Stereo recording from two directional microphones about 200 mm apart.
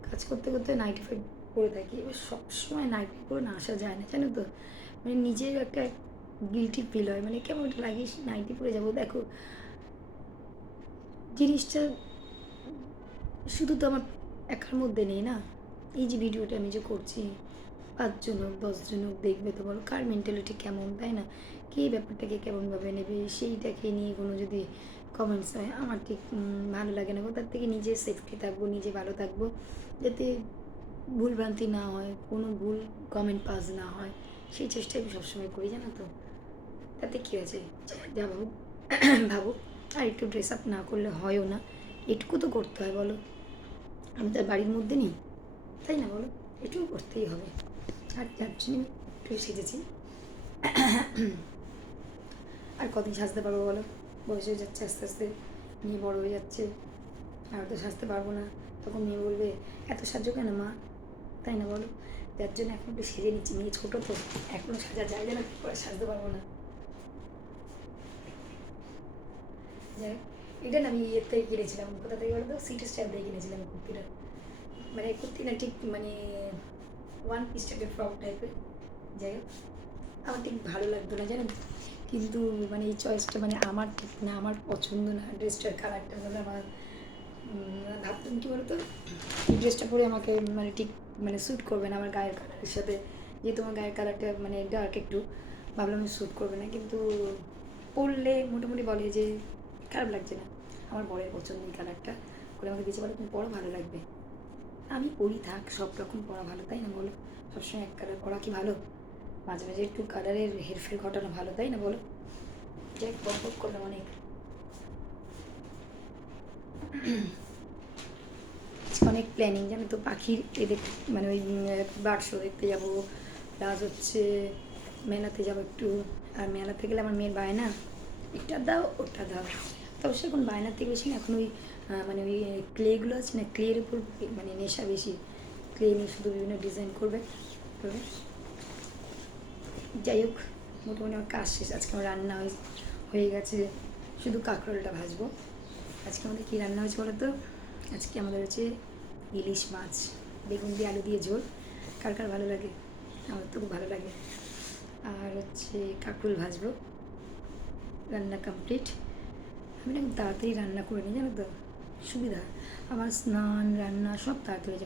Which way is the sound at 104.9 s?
10° right (ahead or behind).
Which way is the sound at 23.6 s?
5° right (ahead or behind).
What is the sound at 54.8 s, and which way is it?
A woman's voice, 15° right (ahead or behind).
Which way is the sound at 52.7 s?
15° right (ahead or behind).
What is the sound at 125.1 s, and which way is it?
A woman's voice, 10° right (ahead or behind).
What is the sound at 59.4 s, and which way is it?
A woman's voice, 15° right (ahead or behind).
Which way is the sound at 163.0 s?
10° right (ahead or behind).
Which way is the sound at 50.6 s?
15° right (ahead or behind).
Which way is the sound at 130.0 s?
5° right (ahead or behind).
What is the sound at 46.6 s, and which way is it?
A woman's voice, 10° right (ahead or behind).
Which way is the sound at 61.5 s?
15° right (ahead or behind).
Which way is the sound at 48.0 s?
15° right (ahead or behind).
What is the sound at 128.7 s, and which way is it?
A woman's voice, 10° right (ahead or behind).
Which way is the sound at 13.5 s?
10° right (ahead or behind).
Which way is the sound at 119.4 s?
10° right (ahead or behind).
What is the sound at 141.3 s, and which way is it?
A woman's voice, 5° right (ahead or behind).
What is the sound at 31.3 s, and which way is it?
A woman's voice, 10° right (ahead or behind).